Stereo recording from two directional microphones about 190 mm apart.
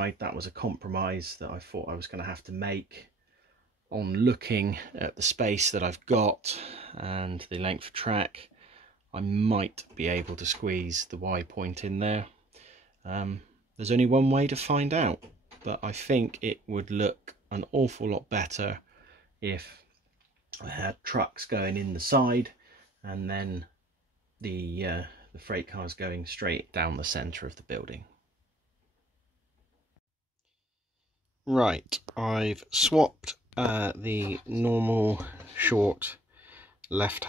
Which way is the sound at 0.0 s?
55° right (ahead or behind).